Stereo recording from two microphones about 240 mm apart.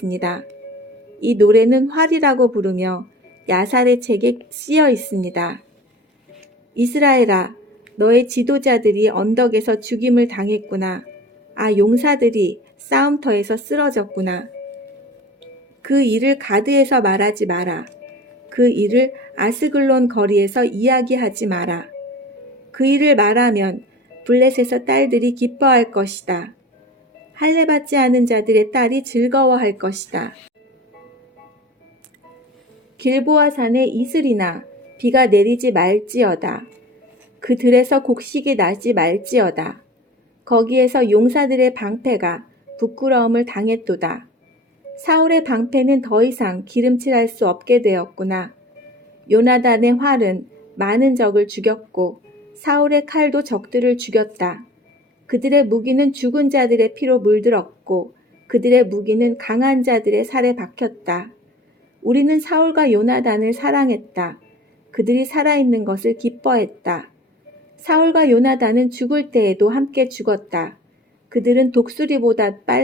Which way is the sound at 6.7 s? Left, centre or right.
Right.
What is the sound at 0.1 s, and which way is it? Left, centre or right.
Speech, right.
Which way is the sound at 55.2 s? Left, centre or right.
Right.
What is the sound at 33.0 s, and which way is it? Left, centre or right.
A woman's voice, right.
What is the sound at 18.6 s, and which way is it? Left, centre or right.
Speech, right.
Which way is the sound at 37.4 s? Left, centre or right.
Right.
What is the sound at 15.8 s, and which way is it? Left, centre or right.
Speech, right.